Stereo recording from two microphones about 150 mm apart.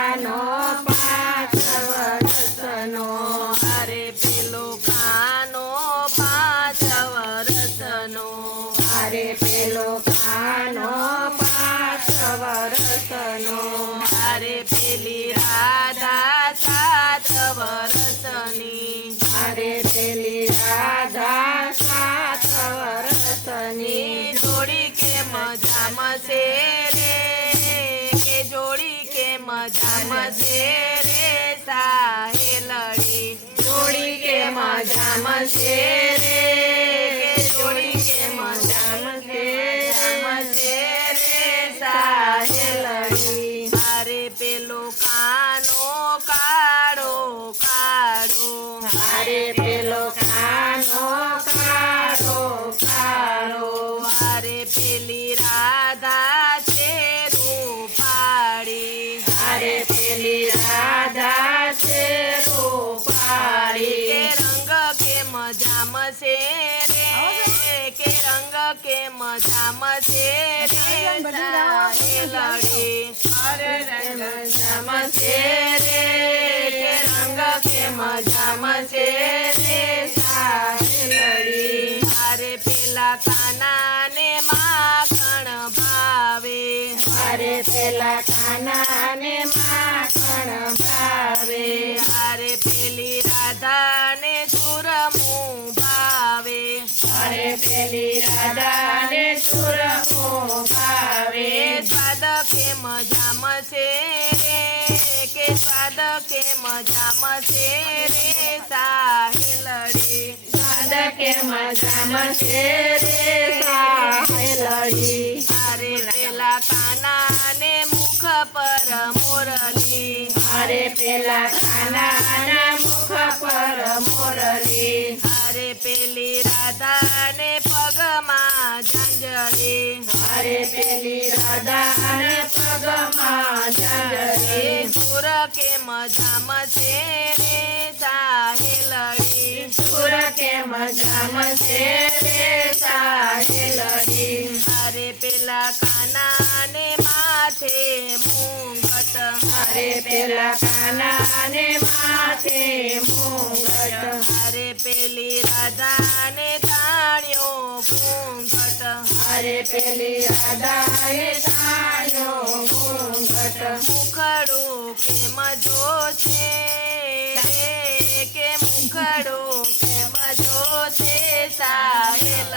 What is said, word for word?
નો પાંચ વર્ષનો અરે પેલો કાનો પાંચ વર્ષનો અરે પેલો કાનો પાંચ વર્ષનો અરે પેલી રાધા સાત વર્ષની અરે પેલી રાધા સાત વર્ષની જોડી કે મજામાં છે રે કે જોડી કે મજામાં છે રે સાહેલડી જોડી કે મજામાં છે રે કે જોડી કે મજામાં છે રે સાહેલડી અરે પેલો કાનો કાળો કાળો અરે પેલો કાનો કાળો કાળો અરે પેલી રાધા છે રૂપાળી અરે પેલી રાધા છે રૂપાળી કે રંગ કે મજામાં છે રે કે રંગ કે મજામાં છે રે સાહેલડી અરે રંગ મજામાં છે રે કે રંગ કે મજામાં છે રે સાહેલડી અરે પેલા કાનાને માખણ ભાવે અરે પેલા કાનાને માખણ ભાવે અરે પેલી રાધાને ચૂરમું ભાવે અરે પેલી રાધાને ચૂરમું ભાવે સ્વાદ કે મજામાં છે રે કે સ્વાદ કે મજામાં છે રે સાહેલડી સ્વાદ કે મજામાં છે રે સાહેલડી અરે પેલા કાનાને મુખ પર મોરલી અરે પેલા કાનાના મુખ પર મોરલી અરે પેલી રાધાને પગમાં ઝાંઝરી અરે પેલી રાધાને પગમાં ઝાંઝરી સુર કે મજામાં છે રે સાહેલડી સુર કે મજામાં છે રે સાહેલડી અરે પેલા કાનાને માથે મુંગટ અરે પેલા કાનાને માથે મુંગટ અરે પેલી રાધાને તાળ્યો ઘૂંઘટ અરે પેલી રાધાએ તાળ્યો ઘૂંઘટ મુખડું કે મજો છે રે કે મુખડું કે મજો છે સાહેલ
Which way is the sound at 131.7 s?
15° right (ahead or behind).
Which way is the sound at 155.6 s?
15° left (ahead or behind).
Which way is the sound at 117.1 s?
25° left (ahead or behind).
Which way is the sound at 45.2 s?
20° left (ahead or behind).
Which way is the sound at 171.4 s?
25° left (ahead or behind).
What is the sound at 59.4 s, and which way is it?
Music, 5° right (ahead or behind).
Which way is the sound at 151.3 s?
10° right (ahead or behind).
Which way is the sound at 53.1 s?
5° right (ahead or behind).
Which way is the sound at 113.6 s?
10° right (ahead or behind).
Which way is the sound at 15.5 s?
25° left (ahead or behind).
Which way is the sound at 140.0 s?
10° right (ahead or behind).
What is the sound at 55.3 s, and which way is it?
Music, 20° left (ahead or behind).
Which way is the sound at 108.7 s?
20° left (ahead or behind).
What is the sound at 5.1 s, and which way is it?
Music, 25° left (ahead or behind).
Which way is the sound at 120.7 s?
15° right (ahead or behind).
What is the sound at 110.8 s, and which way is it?
Music, 10° right (ahead or behind).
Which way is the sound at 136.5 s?
25° left (ahead or behind).